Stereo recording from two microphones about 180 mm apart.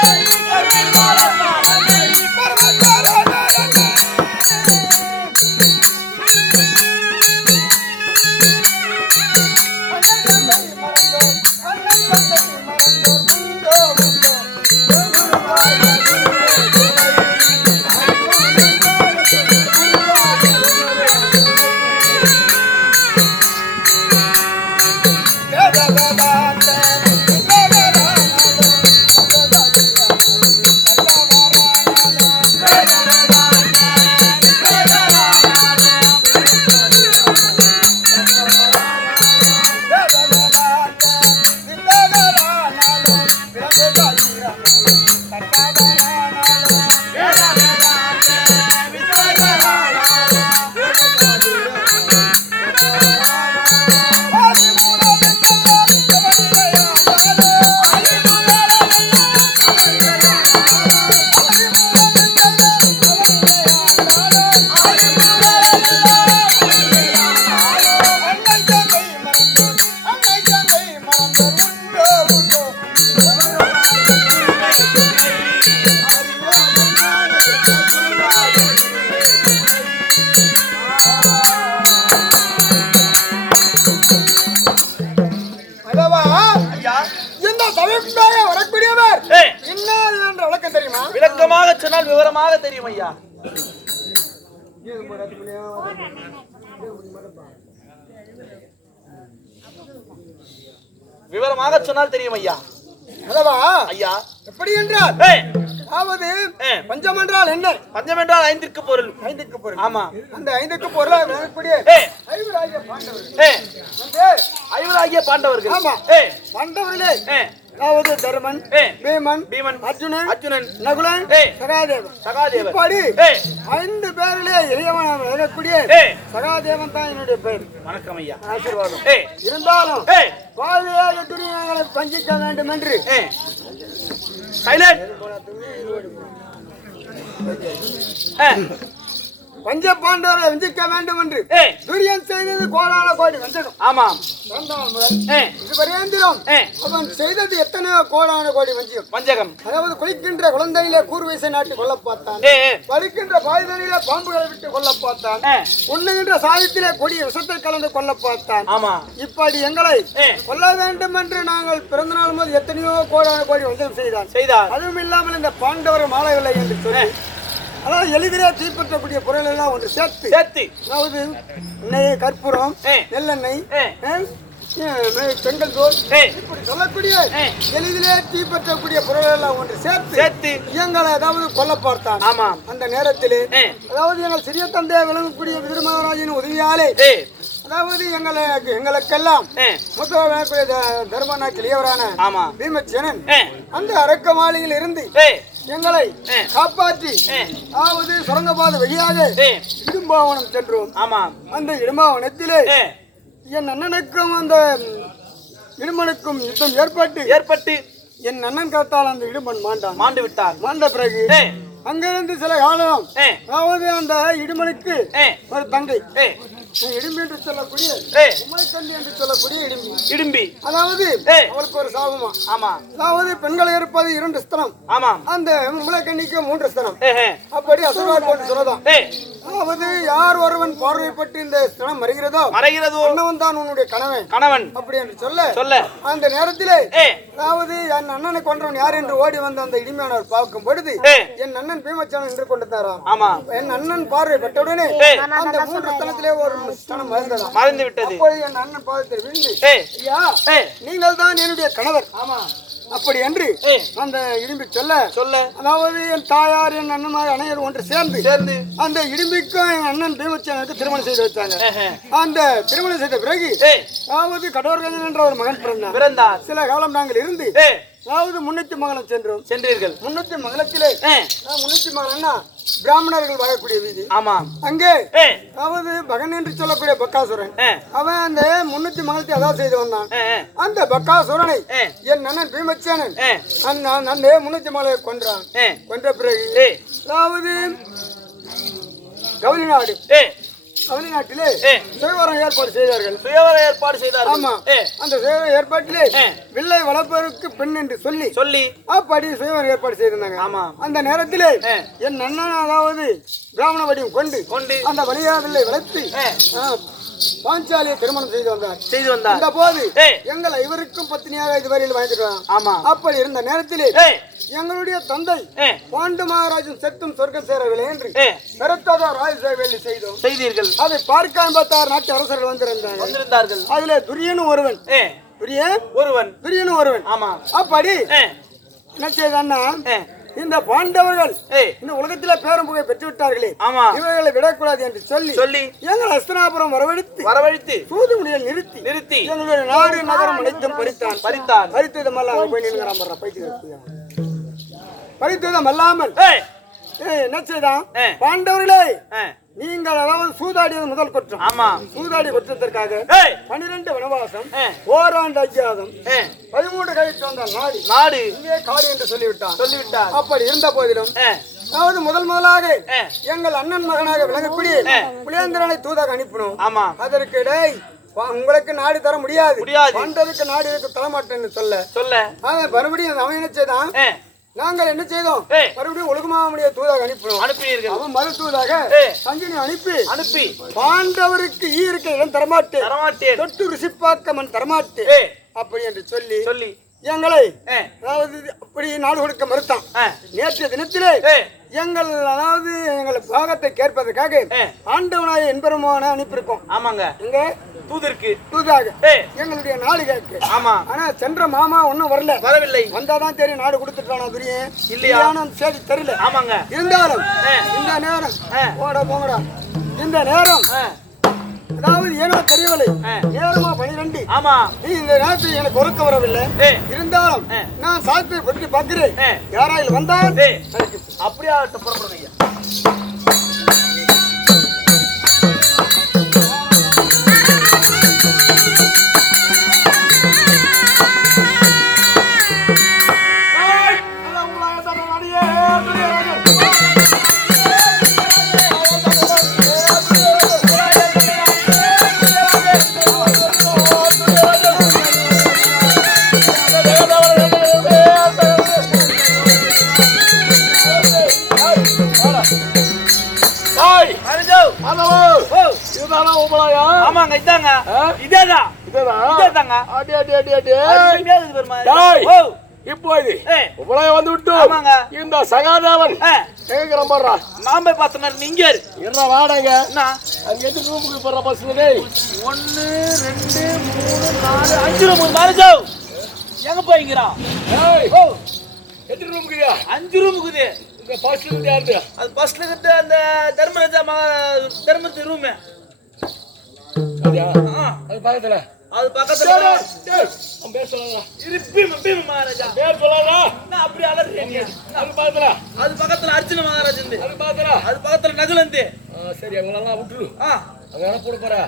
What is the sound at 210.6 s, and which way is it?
Speech, 5° left (ahead or behind).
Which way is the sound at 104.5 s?
15° right (ahead or behind).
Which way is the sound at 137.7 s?
10° left (ahead or behind).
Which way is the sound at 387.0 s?
Centre (ahead or behind).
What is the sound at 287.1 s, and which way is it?
A man's voice, 10° right (ahead or behind).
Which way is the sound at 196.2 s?
10° left (ahead or behind).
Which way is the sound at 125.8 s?
10° right (ahead or behind).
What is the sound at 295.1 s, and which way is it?
A man's voice, 5° left (ahead or behind).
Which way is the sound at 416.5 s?
20° right (ahead or behind).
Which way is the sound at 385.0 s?
20° right (ahead or behind).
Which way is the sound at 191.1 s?
15° right (ahead or behind).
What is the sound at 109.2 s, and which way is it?
Speech, 15° right (ahead or behind).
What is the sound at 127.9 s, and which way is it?
Speech, 10° right (ahead or behind).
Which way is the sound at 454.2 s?
10° left (ahead or behind).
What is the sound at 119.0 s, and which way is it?
Speech, 10° left (ahead or behind).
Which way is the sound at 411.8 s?
10° left (ahead or behind).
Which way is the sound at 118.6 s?
15° right (ahead or behind).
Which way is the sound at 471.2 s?
25° right (ahead or behind).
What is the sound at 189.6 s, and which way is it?
A man's voice, 15° left (ahead or behind).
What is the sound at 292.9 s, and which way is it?
Speech, centre (ahead or behind).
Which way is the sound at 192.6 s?
15° right (ahead or behind).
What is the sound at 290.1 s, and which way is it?
A man's voice, 5° left (ahead or behind).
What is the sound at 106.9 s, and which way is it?
Speech, 15° right (ahead or behind).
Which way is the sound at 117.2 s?
15° right (ahead or behind).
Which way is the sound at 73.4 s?
10° right (ahead or behind).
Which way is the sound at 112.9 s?
Centre (ahead or behind).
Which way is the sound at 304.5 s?
15° right (ahead or behind).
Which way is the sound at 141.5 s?
10° right (ahead or behind).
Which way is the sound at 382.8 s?
15° right (ahead or behind).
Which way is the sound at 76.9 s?
15° right (ahead or behind).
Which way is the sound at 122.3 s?
10° right (ahead or behind).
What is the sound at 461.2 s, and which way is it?
Speech, 10° left (ahead or behind).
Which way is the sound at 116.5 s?
15° left (ahead or behind).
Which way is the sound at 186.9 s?
5° left (ahead or behind).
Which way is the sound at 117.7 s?
10° left (ahead or behind).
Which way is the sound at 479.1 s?
55° right (ahead or behind).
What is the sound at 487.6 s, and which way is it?
Speech, 65° right (ahead or behind).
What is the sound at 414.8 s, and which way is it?
Speech, 5° left (ahead or behind).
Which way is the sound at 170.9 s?
15° left (ahead or behind).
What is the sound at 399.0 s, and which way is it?
A man's voice, 15° right (ahead or behind).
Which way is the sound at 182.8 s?
15° right (ahead or behind).